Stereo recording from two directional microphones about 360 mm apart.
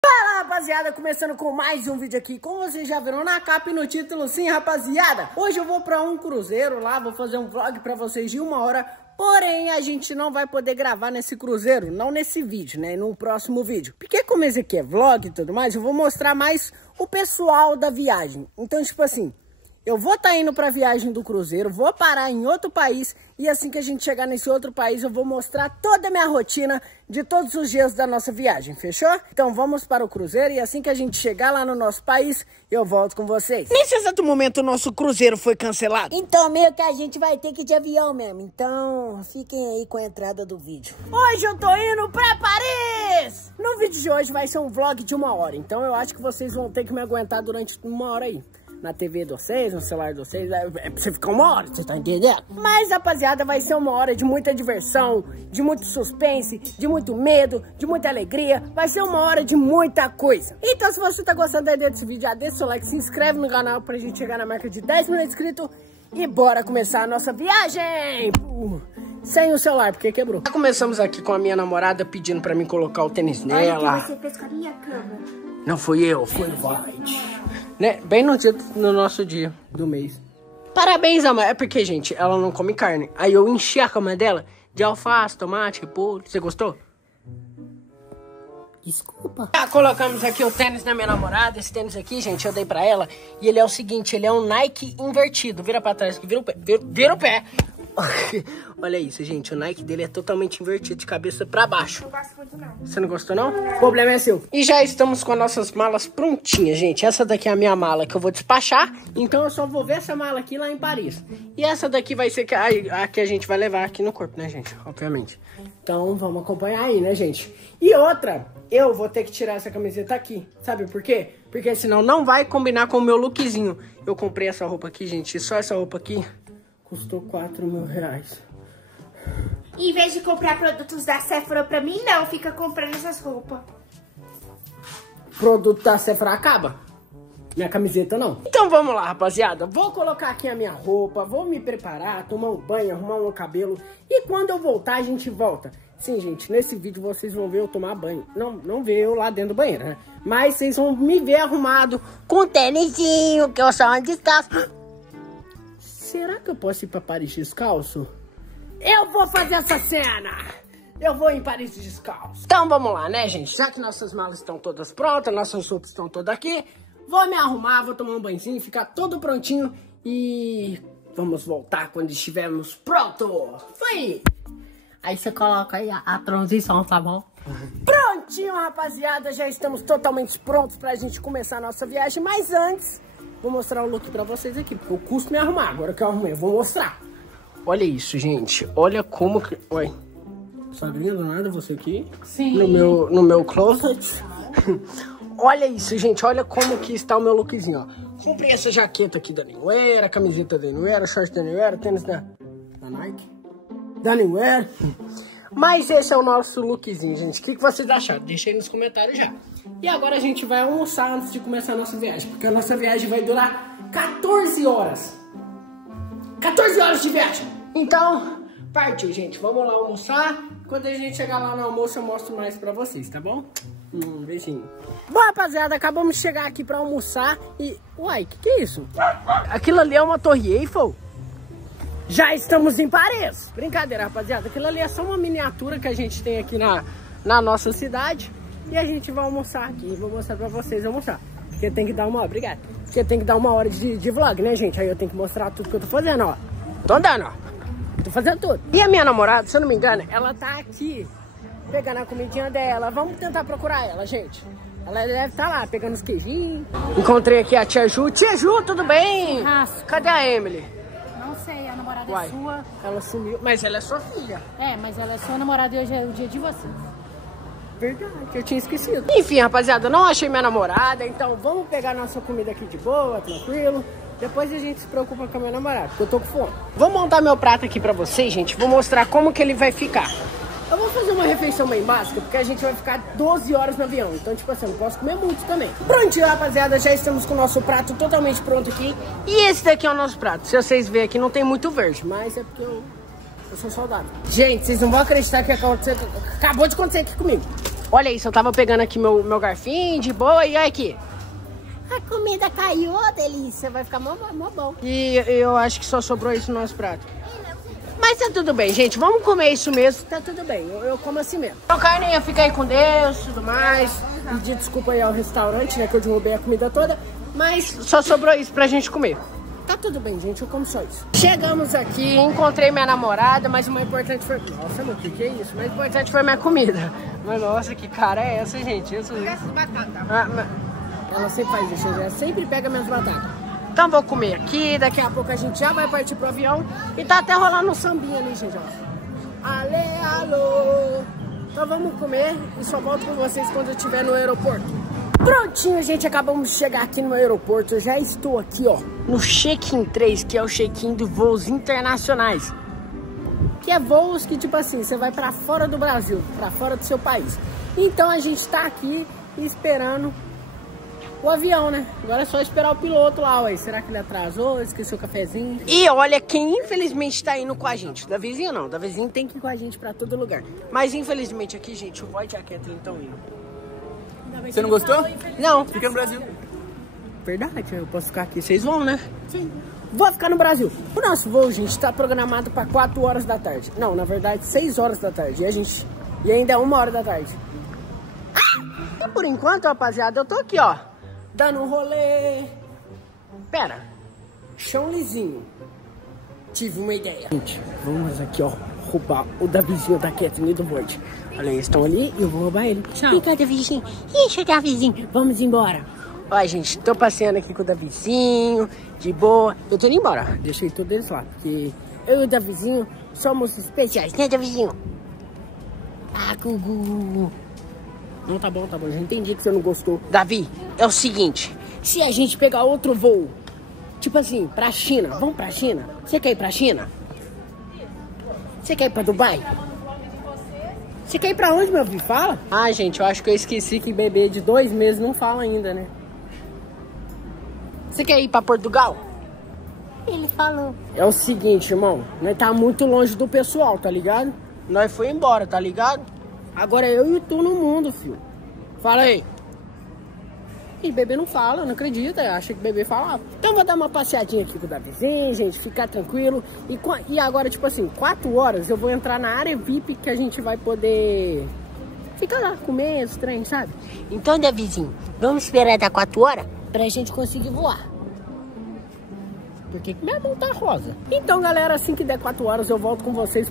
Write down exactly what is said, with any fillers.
Fala, rapaziada, começando com mais um vídeo aqui. Como vocês já viram na capa e no título, sim, rapaziada, hoje eu vou pra um cruzeiro lá, vou fazer um vlog pra vocês de uma hora. Porém, a gente não vai poder gravar nesse cruzeiro, não nesse vídeo, né, no próximo vídeo. Porque como esse aqui é vlog e tudo mais, eu vou mostrar mais o pessoal da viagem. Então, tipo assim, eu vou estar tá indo pra viagem do cruzeiro, vou parar em outro país e assim que a gente chegar nesse outro país eu vou mostrar toda a minha rotina de todos os dias da nossa viagem, fechou? Então vamos para o cruzeiro e assim que a gente chegar lá no nosso país, eu volto com vocês. Nesse exato momento o nosso cruzeiro foi cancelado. Então meio que a gente vai ter que ir de avião mesmo, então fiquem aí com a entrada do vídeo. Hoje eu tô indo pra Paris! No vídeo de hoje vai ser um vlog de uma hora, então eu acho que vocês vão ter que me aguentar durante uma hora aí. Na T V de vocês, no celular de vocês, é, é pra você ficar uma hora, vocês estão entendendo? Mas, rapaziada, vai ser uma hora de muita diversão, de muito suspense, de muito medo, de muita alegria. Vai ser uma hora de muita coisa. Então, se você tá gostando da ideia desse vídeo, já deixa o like, se inscreve no canal pra gente chegar na marca de dez mil inscritos. E bora começar a nossa viagem! Uh. Sem o celular, porque quebrou. Já começamos aqui com a minha namorada pedindo pra mim colocar o tênis nela. Ai, que você fez com a minha cama. Não fui eu, foi o White. Né? Bem no dia, no nosso dia do mês. Parabéns, amor. É porque, gente, ela não come carne. Aí eu enchi a cama dela de alface, tomate, repolho. Você gostou? Desculpa. Já colocamos aqui o tênis da minha namorada. Esse tênis aqui, gente, eu dei pra ela. E ele é o seguinte, ele é um Nike invertido. Vira pra trás, vira o pé. Vira, vira o pé. Olha isso, gente, o Nike dele é totalmente invertido, de cabeça pra baixo. Não gosto muito, não. Você não gostou, não? O problema é seu. E já estamos com as nossas malas prontinhas, gente. Essa daqui é a minha mala que eu vou despachar. Então eu só vou ver essa mala aqui lá em Paris. E essa daqui vai ser a, a que a gente vai levar aqui no corpo, né, gente? Obviamente. Então vamos acompanhar aí, né, gente? E outra, eu vou ter que tirar essa camiseta aqui. Sabe por quê? Porque senão não vai combinar com o meu lookzinho. Eu comprei essa roupa aqui, gente, e só essa roupa aqui custou quatro mil reais. Em vez de comprar produtos da Sephora pra mim, não. Fica comprando essas roupas. Produto da Sephora acaba. Minha camiseta não. Então vamos lá, rapaziada. Vou colocar aqui a minha roupa. Vou me preparar, tomar um banho, arrumar o meu cabelo. E quando eu voltar, a gente volta. Sim, gente, nesse vídeo vocês vão ver eu tomar banho. Não, não ver eu lá dentro do banheiro, né? Mas vocês vão me ver arrumado com o tênisinho, que eu sou uma descalço. Será que eu posso ir pra Paris descalço? Eu vou fazer essa cena! Eu vou em Paris descalço. Então vamos lá, né, gente? Já que nossas malas estão todas prontas, nossas roupas estão todas aqui, vou me arrumar, vou tomar um banhozinho, ficar todo prontinho e vamos voltar quando estivermos prontos. Foi! Aí você coloca aí a, a transição, tá bom? Prontinho, rapaziada, já estamos totalmente prontos pra gente começar a nossa viagem, mas antes vou mostrar o look pra vocês aqui, porque eu custo me arrumar. Agora que eu arrumei, eu vou mostrar. Olha isso, gente. Olha como que... Oi. Sogrinha do nada, você aqui? Sim. No meu, no meu closet. Olha isso, gente. Olha como que está o meu lookzinho, ó. Comprei essa jaqueta aqui da New Era, camiseta da New Era, short da New Era, tênis da, da Nike, da New Era. Mas esse é o nosso lookzinho, gente. O que, que vocês acharam? Deixa aí nos comentários já. E agora a gente vai almoçar antes de começar a nossa viagem. Porque a nossa viagem vai durar quatorze horas. quatorze horas de viagem. Então, partiu, gente. Vamos lá almoçar. Quando a gente chegar lá no almoço, eu mostro mais pra vocês, tá bom? Um beijinho. Bom, rapaziada, acabamos de chegar aqui pra almoçar e... Uai, que que é isso? Aquilo ali é uma torre Eiffel? Já estamos em Paris. Brincadeira, rapaziada. Aquilo ali é só uma miniatura que a gente tem aqui na, na nossa cidade. E a gente vai almoçar aqui. Vou mostrar pra vocês almoçar. Porque tem que dar uma hora. Obrigado. Porque tem que dar uma hora de, de vlog, né, gente? Aí eu tenho que mostrar tudo que eu tô fazendo, ó. Tô andando, ó. Tô fazendo tudo. E a minha namorada, se eu não me engano, ela tá aqui pegando a comidinha dela. Vamos tentar procurar ela, gente. Ela deve estar lá, pegando os queijinhos. Encontrei aqui a tia Ju. Tia Ju, tudo bem? Churrasco. Cadê a Emily? Não sei, a namorada Uai, é sua. Ela sumiu, mas ela é sua filha. É, mas ela é sua namorada e hoje é o dia de vocês. Verdade, eu tinha esquecido. Enfim, rapaziada, não achei minha namorada, então vamos pegar nossa comida aqui de boa, tranquilo. Depois a gente se preocupa com a minha namorada, porque eu tô com fome. Vou montar meu prato aqui pra vocês, gente. Vou mostrar como que ele vai ficar. Eu vou fazer uma refeição bem básica, porque a gente vai ficar doze horas no avião. Então, tipo assim, eu não posso comer muito também. Prontinho, rapaziada, já estamos com o nosso prato totalmente pronto aqui. E esse daqui é o nosso prato. Se vocês verem aqui, não tem muito verde, mas é porque eu, eu sou saudável. Gente, vocês não vão acreditar que acabou de acontecer aqui comigo. Olha isso, eu tava pegando aqui meu, meu garfinho de boa e olha aqui. A comida caiu, ó, delícia. Vai ficar mó, mó bom. E eu acho que só sobrou isso no nosso prato. Mas tá tudo bem, gente. Vamos comer isso mesmo. Tá tudo bem. Eu, eu como assim mesmo. Então, Carninha, fica aí com Deus e tudo mais. Pedir desculpa aí ao restaurante, né? Que eu derrubei a comida toda. Mas só sobrou isso pra gente comer. Tá tudo bem, gente. Eu como só isso. Chegamos aqui, encontrei minha namorada, mas o mais importante foi... Nossa, meu, o que, que é isso? O mais importante foi minha comida. Mas, nossa, que cara é essa, gente? Isso... Essa batata. Ah, mas... Ela sempre faz isso. Ela sempre pega minhas batatas. Então vou comer aqui, daqui a pouco a gente já vai partir pro avião. E tá até rolando um sambinha ali, gente, ó. Ale, alô. Então vamos comer e só volto com vocês quando eu estiver no aeroporto. Prontinho, gente, acabamos de chegar aqui no aeroporto. Eu já estou aqui, ó, no check-in três, que é o check-in de voos internacionais. Que é voos que, tipo assim, você vai pra fora do Brasil, pra fora do seu país. Então a gente tá aqui esperando o avião, né? Agora é só esperar o piloto lá, ué. Será que ele atrasou? Esqueceu o cafezinho? E olha quem infelizmente tá indo com a gente. Da vizinha não, da vizinha tem que ir com a gente pra todo lugar. Mas infelizmente aqui, gente, o Void e a Kathleen estão indo. Você não gostou? Não. Fica no Brasil. Verdade, eu posso ficar aqui. Vocês vão, né? Sim. Vou ficar no Brasil. O nosso voo, gente, tá programado pra quatro horas da tarde. Não, na verdade, seis horas da tarde. E a gente... E ainda é uma hora da tarde. Ah! E por enquanto, rapaziada, eu tô aqui, ó. Dando um rolê. Pera. Chão lisinho. Tive uma ideia. Gente, vamos aqui, ó. Roubar o da vizinha da Kathleen e do Void. Olha, eles estão ali e eu vou roubar ele. Tchau. E cadê o vizinho? Ixi, cadê o vizinho? Vamos embora. Olha, gente, tô passeando aqui com o Davizinho. De boa. Eu tô indo embora. Deixei todos eles lá. Porque eu e o Davizinho somos especiais, né, Davizinho? Ah, Gugu. Não, tá bom, tá bom. Já entendi que você não gostou. Davi, é o seguinte. Se a gente pegar outro voo, tipo assim, pra China. Vamos pra China? Você quer ir pra China? Você quer ir pra Dubai? Você quer ir pra onde, meu filho? Fala. Ah, gente, eu acho que eu esqueci que bebê de dois meses não fala ainda, né? Você quer ir pra Portugal? Ele falou. É o seguinte, irmão. Nós tá muito longe do pessoal, tá ligado? Nós foi embora, tá ligado? Agora eu e tu no mundo, filho. Fala aí. E bebê não fala, não acredita. Acha que bebê falava. Então vou dar uma passeadinha aqui com o Davizinho, gente. Ficar tranquilo. E, e agora, tipo assim, quatro horas eu vou entrar na área V I P que a gente vai poder ficar lá, comer esse trem, sabe? Então, Davizinho, vamos esperar dar quatro horas pra gente conseguir voar. Por que minha mão tá rosa? Então, galera, assim que der quatro horas eu volto com vocês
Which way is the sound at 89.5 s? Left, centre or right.
Centre.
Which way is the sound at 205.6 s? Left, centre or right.
Centre.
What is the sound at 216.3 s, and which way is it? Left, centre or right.
Speech, centre.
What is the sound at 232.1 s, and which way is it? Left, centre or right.
A woman's voice, centre.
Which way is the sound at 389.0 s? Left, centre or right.
Centre.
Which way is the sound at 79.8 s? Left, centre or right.
Centre.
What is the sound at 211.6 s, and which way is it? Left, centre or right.
Speech, right.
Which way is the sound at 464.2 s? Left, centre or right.
Centre.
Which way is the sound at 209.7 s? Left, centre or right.
Centre.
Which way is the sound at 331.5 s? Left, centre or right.
Centre.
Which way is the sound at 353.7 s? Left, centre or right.
Centre.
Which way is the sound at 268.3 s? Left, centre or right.
Centre.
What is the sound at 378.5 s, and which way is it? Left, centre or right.
Speech, left.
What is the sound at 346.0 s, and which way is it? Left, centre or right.
Speech, centre.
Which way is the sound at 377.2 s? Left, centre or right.
Centre.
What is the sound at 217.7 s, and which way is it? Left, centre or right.
A woman's voice, centre.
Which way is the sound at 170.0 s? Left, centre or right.
Centre.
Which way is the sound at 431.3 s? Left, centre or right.
Centre.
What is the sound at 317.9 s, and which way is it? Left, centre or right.
A woman's voice, centre.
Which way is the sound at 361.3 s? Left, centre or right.
Centre.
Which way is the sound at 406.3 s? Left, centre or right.
Centre.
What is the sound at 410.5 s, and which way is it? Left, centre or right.
Speech, centre.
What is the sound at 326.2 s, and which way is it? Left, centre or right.
A woman's voice, centre.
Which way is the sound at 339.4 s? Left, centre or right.
Centre.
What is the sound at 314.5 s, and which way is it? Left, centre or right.
Speech, centre.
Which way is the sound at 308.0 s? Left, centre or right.
Centre.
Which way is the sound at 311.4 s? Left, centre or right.
Centre.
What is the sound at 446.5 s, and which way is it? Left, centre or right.
A woman's voice, centre.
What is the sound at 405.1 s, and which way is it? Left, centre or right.
Speech, centre.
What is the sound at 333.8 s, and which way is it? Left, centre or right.
Speech, centre.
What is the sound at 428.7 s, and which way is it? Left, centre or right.
A woman's voice, centre.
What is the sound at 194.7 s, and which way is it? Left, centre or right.
Speech, centre.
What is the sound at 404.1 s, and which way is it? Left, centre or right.
Speech, centre.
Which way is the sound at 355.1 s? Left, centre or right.
Centre.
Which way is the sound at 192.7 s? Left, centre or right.
Centre.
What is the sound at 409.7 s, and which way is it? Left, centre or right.
Speech, centre.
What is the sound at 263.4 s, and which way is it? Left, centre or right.
A woman's voice, centre.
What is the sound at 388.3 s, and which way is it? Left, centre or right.
Dog, centre.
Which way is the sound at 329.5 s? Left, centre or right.
Right.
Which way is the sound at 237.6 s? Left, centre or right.
Centre.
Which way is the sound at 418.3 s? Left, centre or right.
Left.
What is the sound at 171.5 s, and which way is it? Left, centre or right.
Speech, centre.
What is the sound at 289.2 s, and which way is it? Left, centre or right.
Speech, centre.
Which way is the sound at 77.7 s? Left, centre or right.
Centre.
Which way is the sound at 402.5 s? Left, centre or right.
Centre.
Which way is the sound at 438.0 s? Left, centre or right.
Left.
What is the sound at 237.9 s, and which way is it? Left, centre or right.
Speech, centre.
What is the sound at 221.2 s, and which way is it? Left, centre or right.
A woman's voice, centre.